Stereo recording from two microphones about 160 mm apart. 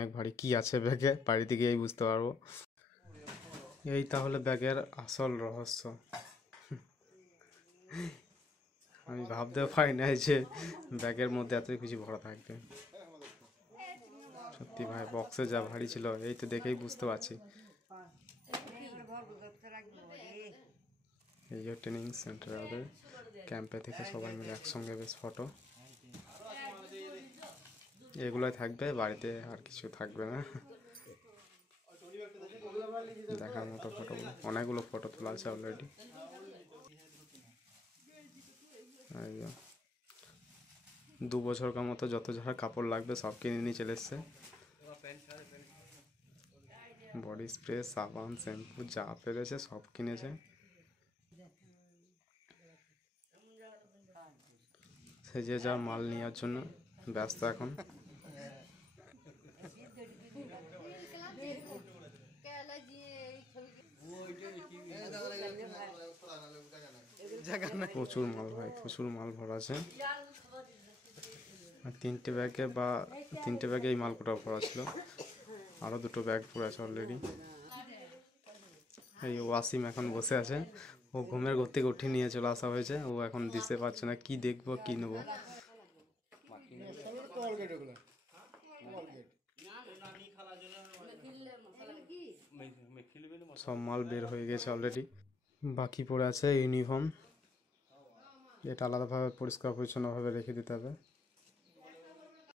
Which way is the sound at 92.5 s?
15° left (ahead or behind).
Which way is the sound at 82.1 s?
5° left (ahead or behind).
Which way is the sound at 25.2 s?
15° left (ahead or behind).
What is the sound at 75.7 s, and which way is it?
Speech, 20° left (ahead or behind).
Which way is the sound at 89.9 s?
15° right (ahead or behind).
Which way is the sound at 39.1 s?
15° left (ahead or behind).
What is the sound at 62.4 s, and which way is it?
Child singing, 45° left (ahead or behind).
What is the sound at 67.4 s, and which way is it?
A man's voice, 5° right (ahead or behind).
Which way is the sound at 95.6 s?
25° left (ahead or behind).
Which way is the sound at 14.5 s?
5° left (ahead or behind).